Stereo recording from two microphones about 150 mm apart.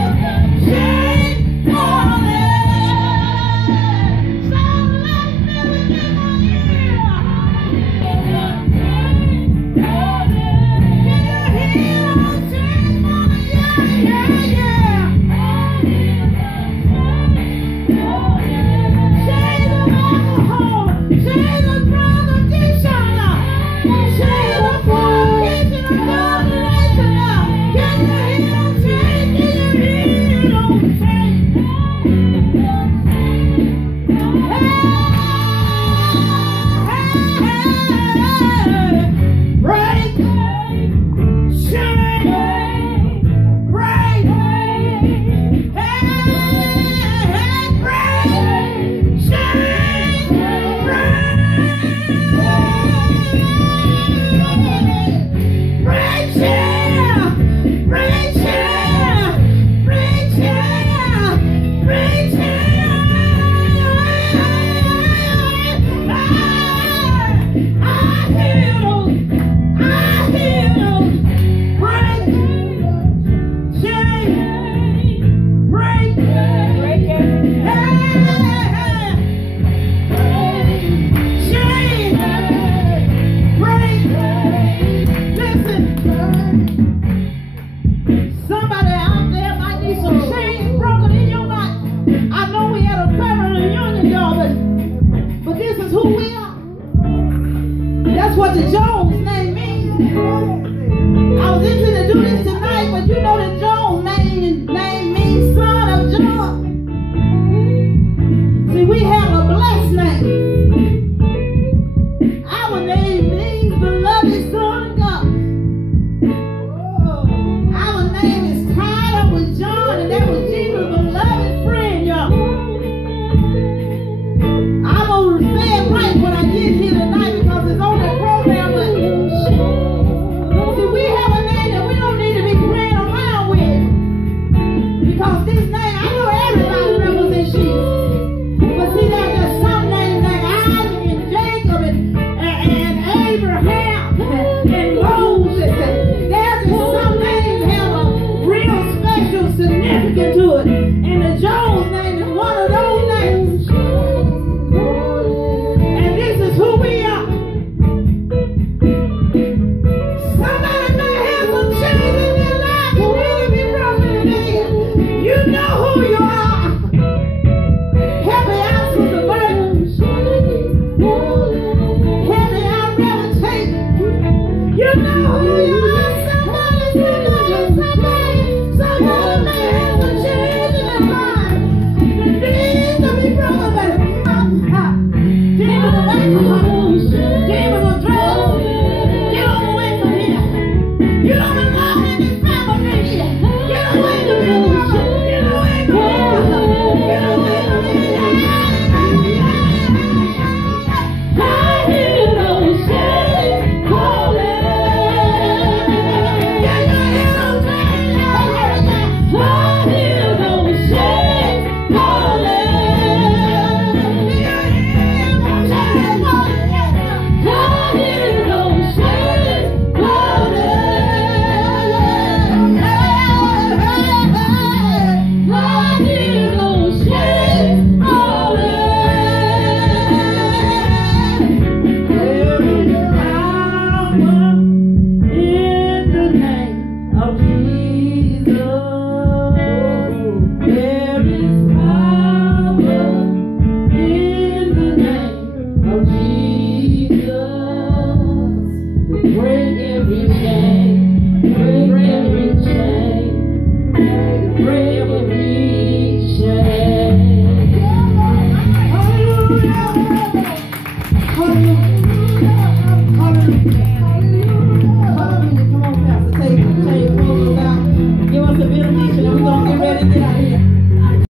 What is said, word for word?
What the Jones name means. I was into to do this tonight, but you know the Jones name, name means son of John. See, we have a blessed name. Our name means beloved son of God. Our name is tied up with John, and that was Jesus' beloved friend, y'all. I'm going to say it right when I get here tonight because it's on that program, but see, we have a name that we don't need to be playing around with, because this name, I know everybody represents Jesus, but see, there's just some names like Isaac and Jacob and, and, and Abraham and, and Moses, and there's just some names have a real special significance to it, and the Jones name is one of those names. And this is who we are. Somebody may have some change in their life, but really be broken today. You know who you are. Help me out, Sister Burton. Help me out, Reverend Tate. You know who you are. Somebody, somebody, somebody, somebody may have some change in their life. The needs to be broken, but demons away from her. Demons of drugs. Get on away from here. You don't belong in this family. Get away from here. Get away from here. Get away from here. I hear those chains calling. Yeah, you hear those chains calling. I hear those chains calling.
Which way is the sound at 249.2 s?
Centre (ahead or behind).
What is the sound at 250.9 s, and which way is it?
Music, centre (ahead or behind).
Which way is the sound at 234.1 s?
20° right (ahead or behind).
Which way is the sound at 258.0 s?
Centre (ahead or behind).